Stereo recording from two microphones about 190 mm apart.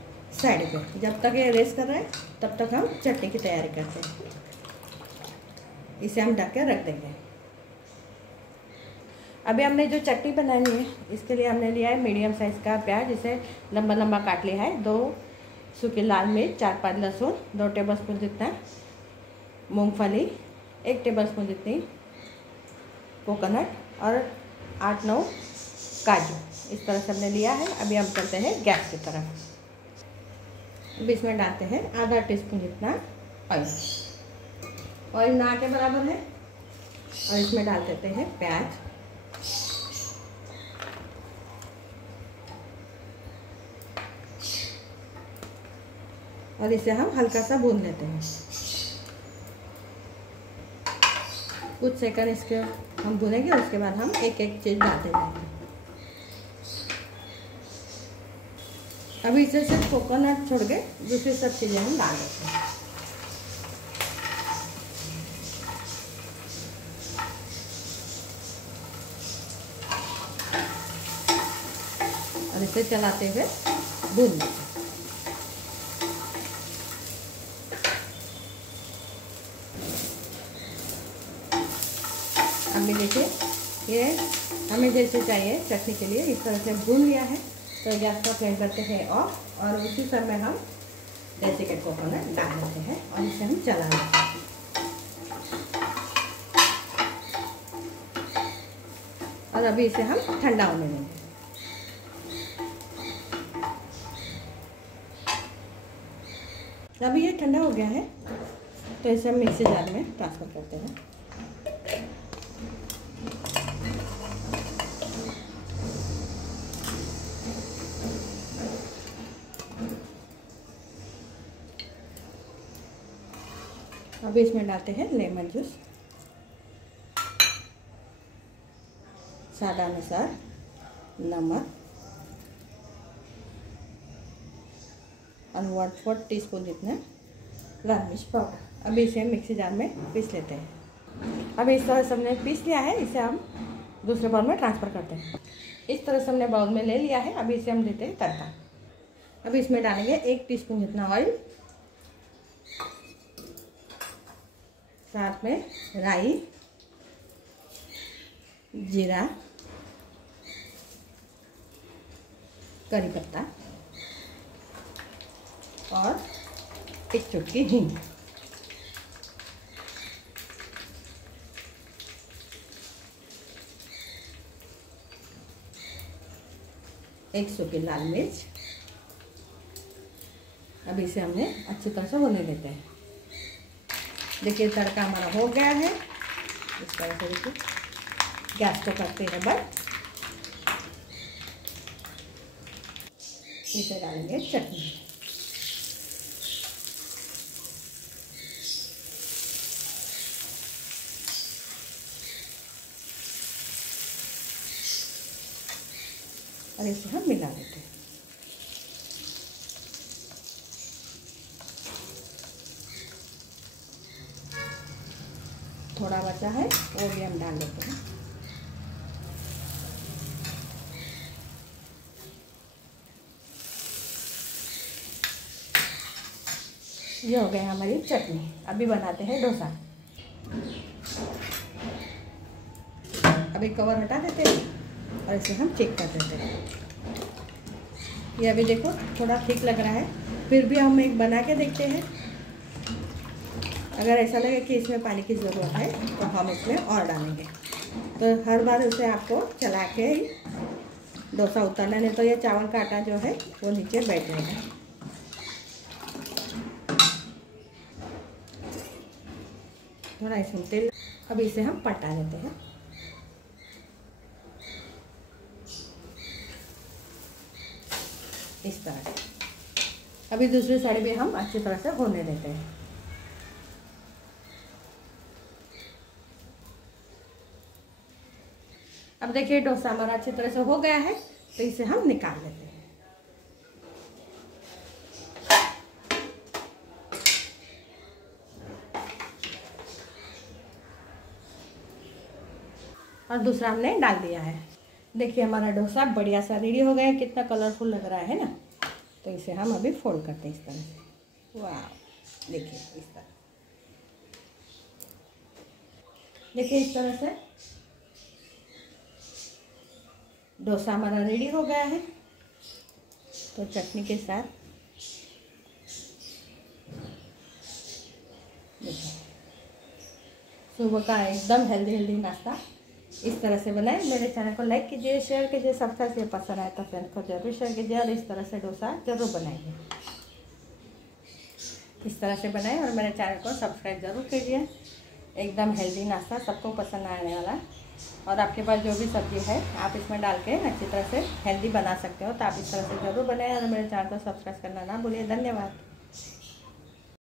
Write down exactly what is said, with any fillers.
Side पे। जब तक ये रेस्ट कर रहा है तब तक हम चटनी की तैयारी करते हैं। इसे हम ढक के रख देंगे। अभी हमने जो चटनी बनानी है इसके लिए हमने लिया है मीडियम साइज़ का प्याज, इसे लंबा लंबा काट लिया है। दो सूखी लाल मिर्च, चार पाँच लहसुन, दो टेबलस्पून जितना मूंगफली, एक टेबलस्पून जितनी कोकोनट और आठ नौ काजू, इस तरह से हमने लिया है। अभी हम चलते हैं गैस की तरफ। अब इसमें डालते हैं आधा टीस्पून जितना ऑयल। ऑयल ना के बराबर है। और इसमें डाल देते हैं प्याज, और इसे हम हल्का सा भून लेते हैं। कुछ सेकंड इसके हम भूनेंगे, उसके बाद हम एक एक चीज़ डालते जाएंगे। अभी इसे सिर्फ कोकोनट छोड़ के दूसरी सब चीज़ें हम डाल देते हैं। और इसे चलाते हुए भून लेते हैं। अभी देखिए ये हमें जैसे चाहिए चटनी के लिए इस तरह से भून लिया है। तो गैस का फ्लेम करते हैं ऑफ, और उसी समय हम डेसिकेटेड कोकोनट डाल देते हैं और इसे हम चला लेते हैं। और अभी इसे हम ठंडा होने देंगे। अभी ये ठंडा हो गया है तो इसे हम मिक्सी जार में ट्रांसफ़र करते हैं। अभी इसमें डालते हैं लेमन जूस स्वाद अनुसार, नमक और वन फोर्थ टी स्पून जितना लाल मिर्च पाउडर। अभी इसे मिक्सी जार में पीस लेते हैं। अभी इस तरह से हमने पीस लिया है, इसे हम दूसरे बाउल में ट्रांसफ़र करते हैं। इस तरह से हमने बाउल में ले लिया है। अभी इसे हम देते हैं तड़का। अभी इसमें डालेंगे एक टीस्पून जितना ऑयल, साथ में राई, जीरा, करी पत्ता और एक चुटकी हींग। एक सूखी लाल मिर्च। अब इसे हमने अच्छी तरह से होने देते हैं। देखिए तड़का हमारा हो गया है। इस तरह से देखिए गैस को करते हैं बंद। इसे डालेंगे चटनी। और इसे हम मिला लेते हैं। थोड़ा बचा है वो भी हम डाल लेते हैं। ये हो गया हमारी चटनी। अभी बनाते हैं डोसा। अभी कवर हटा देते हैं और इसे हम चेक कर देते हैं। ये अभी देखो थोड़ा ठीक लग रहा है, फिर भी हम एक बना के देखते हैं। अगर ऐसा लगे कि इसमें पानी की ज़रूरत है तो हम इसमें और डालेंगे। तो हर बार उसे आपको चला के ही डोसा उतारना, नहीं तो ये चावल का आटा जो है वो नीचे बैठ जाएगा। थोड़ा इसमें तेल। अब इसे हम पलटा लेते हैं। इस तरह से अभी दूसरी साइड भी हम अच्छी तरह से होने देते हैं। अब देखिए डोसा हमारा अच्छी तरह से हो गया है, तो इसे हम निकाल लेते हैं। और दूसरा हमने डाल दिया है। देखिए हमारा डोसा बढ़िया सा रेडी हो गया है। कितना कलरफुल लग रहा है ना। तो इसे हम अभी फोल्ड करते हैं इस तरह से। वाह, देखिए इस तरह। देखिए इस तरह से डोसा हमारा रेडी हो गया है। तो चटनी के साथ देखिए सुबह का एकदम हेल्दी हेल्दी नाश्ता इस तरह से बनाएं। मेरे चैनल को लाइक कीजिए, शेयर कीजिए, सब्सक्राइब कीजिए। पसंद आए तो फ्रेंड को जरूर शेयर कीजिए और इस तरह से डोसा जरूर बनाइए। इस तरह से बनाएं और मेरे चैनल को सब्सक्राइब जरूर कीजिए। एकदम हेल्दी नाश्ता, सबको पसंद आने वाला। और आपके पास जो भी सब्जी है आप इसमें डाल के अच्छी तरह से हेल्दी बना सकते हो। तो आप इस तरह से ज़रूर बनाएं और मेरे चैनल को सब्सक्राइब करना ना भूलिए। धन्यवाद।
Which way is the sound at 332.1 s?
10° left (ahead or behind).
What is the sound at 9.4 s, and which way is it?
A woman's voice, 5° left (ahead or behind).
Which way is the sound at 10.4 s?
20° left (ahead or behind).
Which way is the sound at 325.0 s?
10° left (ahead or behind).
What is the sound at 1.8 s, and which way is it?
Dishes, 55° right (ahead or behind).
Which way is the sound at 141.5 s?
10° left (ahead or behind).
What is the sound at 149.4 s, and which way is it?
A woman's voice, 55° right (ahead or behind).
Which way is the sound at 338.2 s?
5° left (ahead or behind).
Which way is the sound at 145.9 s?
5° left (ahead or behind).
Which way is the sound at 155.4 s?
55° right (ahead or behind).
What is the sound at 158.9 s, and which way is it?
A woman's voice, 55° right (ahead or behind).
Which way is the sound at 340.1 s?
5° left (ahead or behind).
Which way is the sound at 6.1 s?
50° right (ahead or behind).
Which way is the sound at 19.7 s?
5° left (ahead or behind).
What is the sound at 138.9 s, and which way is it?
A woman's voice, 50° right (ahead or behind).